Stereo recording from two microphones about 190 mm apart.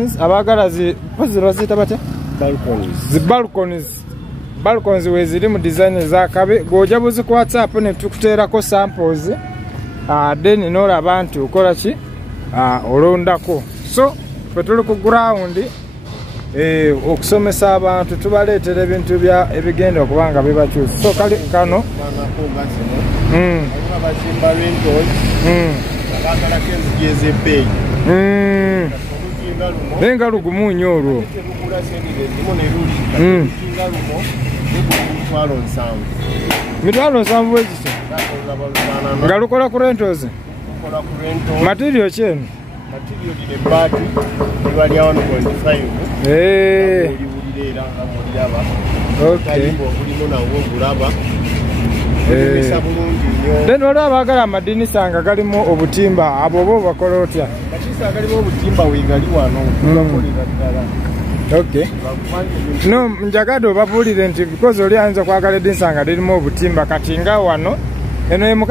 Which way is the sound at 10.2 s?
Centre (ahead or behind).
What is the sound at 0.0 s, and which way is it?
Speech, 10° left (ahead or behind).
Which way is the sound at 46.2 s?
5° right (ahead or behind).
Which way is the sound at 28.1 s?
Centre (ahead or behind).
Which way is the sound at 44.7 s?
35° right (ahead or behind).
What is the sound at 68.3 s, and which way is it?
Speech, 15° right (ahead or behind).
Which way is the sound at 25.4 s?
Centre (ahead or behind).